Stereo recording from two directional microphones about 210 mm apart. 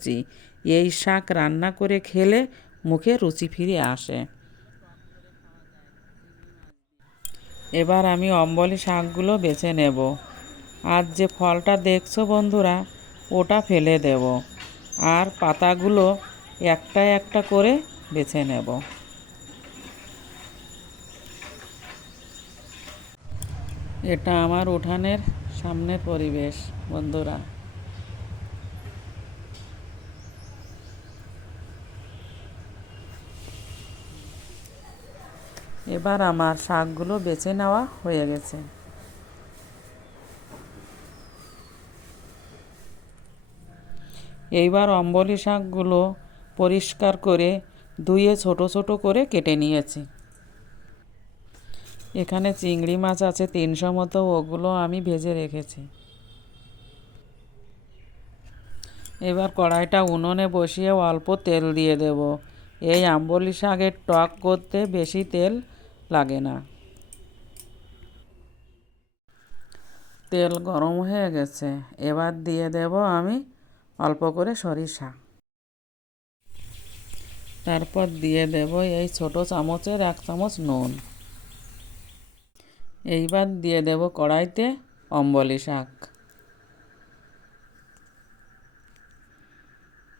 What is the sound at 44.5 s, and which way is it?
Speech, 35° left (ahead or behind).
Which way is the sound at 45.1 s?
30° left (ahead or behind).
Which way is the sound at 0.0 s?
40° left (ahead or behind).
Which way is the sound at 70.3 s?
20° left (ahead or behind).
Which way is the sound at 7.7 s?
40° left (ahead or behind).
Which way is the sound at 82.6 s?
35° left (ahead or behind).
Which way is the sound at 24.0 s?
35° left (ahead or behind).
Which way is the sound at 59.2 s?
25° left (ahead or behind).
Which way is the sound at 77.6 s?
40° left (ahead or behind).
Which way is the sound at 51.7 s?
25° left (ahead or behind).